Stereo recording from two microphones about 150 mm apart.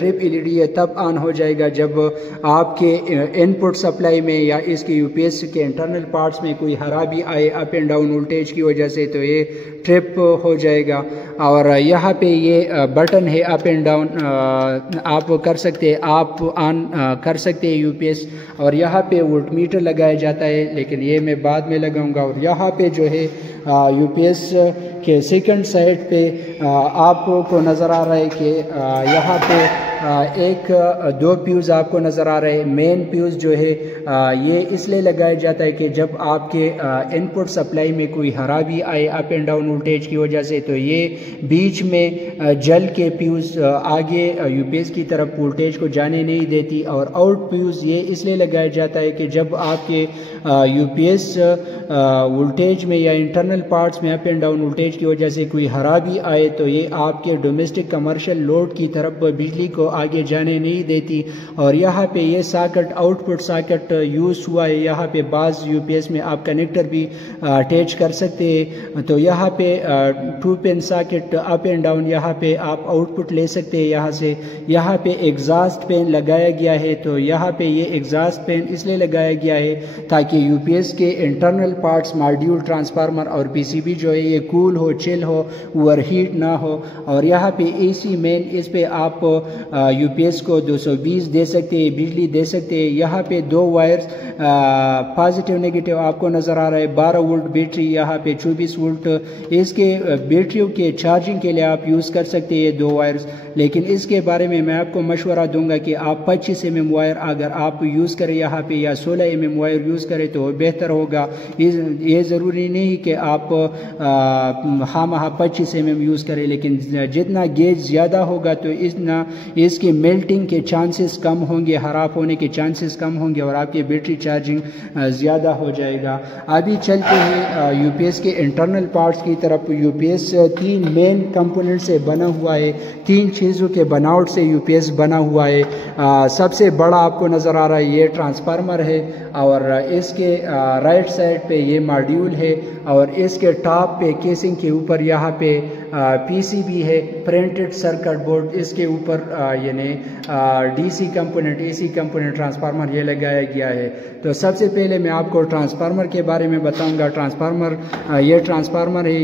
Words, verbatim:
Trip LED ये तब on हो जाएगा जब आपके इनपुट सप्लाई में या इसके यूपीएस के इंटरनल पार्ट्स में कोई खराबी आए अप एंड डाउन वोल्टेज की वजह से, तो ये ट्रिप हो जाएगा। और यहाँ पे ये बटन है अप एंड डाउन, आप कर सकते हैं, आप ऑन कर सकते हैं यूपीएस। और यहाँ पे वोल्ट मीटर लगाया जाता है, लेकिन ये मैं बाद में लगाऊंगा। और यहाँ पे जो है यूपीएस के सेकंड साइड पे आपको नज़र आ रहा है कि यहाँ पे एक दो फ्यूज़ आपको नज़र आ रहे हैं। मेन फ्यूज़ जो है ये इसलिए लगाया जाता है कि जब आपके इनपुट सप्लाई में कोई खराबी आए अप एंड डाउन वोल्टेज की वजह से, तो ये बीच में जल के फ्यूज़ आगे यूपीएस की तरफ वोल्टेज को जाने नहीं देती। और आउट फ्यूज़ ये इसलिए लगाया जाता है कि जब आपके यूपीएस वोल्टेज में या इंटरनल पार्ट्स में अप एंड डाउन वोल्टेज की वजह से कोई खराबी आए, तो ये आपके डोमेस्टिक कमर्शियल लोड की तरफ बिजली को आगे जाने नहीं देती। और यहाँ पे ये सॉकेट आउटपुट सॉकेट यूज़ हुआ है। यहाँ पे बाज़ यूपीएस में आप कनेक्टर भी अटैच कर सकते हैं। तो यहाँ पे to pin socket up and down, यहाँ पे आप आउटपुट ले सकते हैं यहाँ से। यहाँ पे एग्जॉस्ट पेन लगाया गया है, तो यहाँ पे ये एग्जॉस्ट पेन इसलिए लगाया गया है ताकि यूपीएस के इंटरनल पार्ट्स, मॉड्यूल, ट्रांसफार्मर और पीसीबी जो है ये कूल हो, चिल हो, ओवरहीट ना हो। और यहाँ पे एसी मेन, इस पे आप यूपीएस को दो सौ बीस दे सकते हैं, बिजली दे सकते हैं। यहाँ पे दो वायर्स पॉजिटिव नेगेटिव आपको नज़र आ रहा है। बारह वोल्ट बैटरी, यहाँ पे चौबीस वोल्ट इसके बैटरियों के चार्जिंग के लिए आप यूज़ कर सकते हैं दो वायर्स। लेकिन इसके बारे में मैं आपको मशवरा दूंगा कि आप पच्चीस एम एम वायर अगर आप यूज़ करें यहाँ पे, या सोलह एम एम वायर यूज़ करें तो बेहतर होगा। ये ज़रूरी नहीं कि आप हम हाँ पच्चीस एम एम यूज़ करें, लेकिन जितना गेज ज़्यादा होगा तो इतना इसकी मेल्टिंग के चांसेस कम होंगे, खराब होने के चांसेस कम होंगे और आपकी बैटरी चार्जिंग ज़्यादा हो जाएगा। अभी चलते हैं यूपीएस के इंटरनल पार्ट्स की तरफ। यूपीएस तीन मेन कंपोनेंट से बना हुआ है, तीन चीज़ों के बनावट से यूपीएस बना हुआ है। आ, सबसे बड़ा आपको नज़र आ रहा है ये ट्रांसफार्मर है, और इसके आ, राइट साइड पे ये मॉड्यूल है, और इसके टॉप पे केसिंग के ऊपर यहाँ पे पीसीबी है, प्रिंटेड सर्किट बोर्ड। इसके ऊपर यानी DC component, AC component, transformer ये लगाया गया है। तो सबसे पहले मैं आपको ट्रांसफार्मर के बारे में बताऊंगा। ट्रांसफार्मर, ये ट्रांसफार्मर है,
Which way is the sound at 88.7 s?
15° left (ahead or behind).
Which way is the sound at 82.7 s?
25° left (ahead or behind).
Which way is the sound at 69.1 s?
25° left (ahead or behind).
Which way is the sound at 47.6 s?
50° left (ahead or behind).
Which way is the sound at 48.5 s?
30° left (ahead or behind).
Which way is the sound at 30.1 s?
20° left (ahead or behind).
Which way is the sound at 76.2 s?
20° left (ahead or behind).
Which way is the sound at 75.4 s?
15° left (ahead or behind).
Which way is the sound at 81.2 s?
15° left (ahead or behind).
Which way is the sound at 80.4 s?
25° left (ahead or behind).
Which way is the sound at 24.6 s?
50° left (ahead or behind).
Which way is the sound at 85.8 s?
15° left (ahead or behind).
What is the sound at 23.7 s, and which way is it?
Speech, 30° left (ahead or behind).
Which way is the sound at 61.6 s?
25° left (ahead or behind).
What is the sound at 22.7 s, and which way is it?
A man's voice, 15° left (ahead or behind).